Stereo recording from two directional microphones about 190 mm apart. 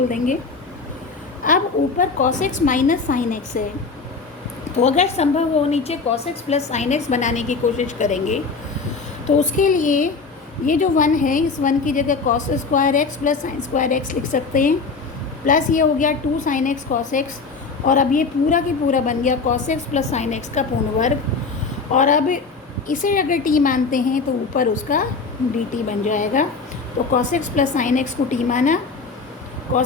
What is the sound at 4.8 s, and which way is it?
A woman's voice, 35° left (ahead or behind).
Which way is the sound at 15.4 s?
45° left (ahead or behind).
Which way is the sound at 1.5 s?
45° left (ahead or behind).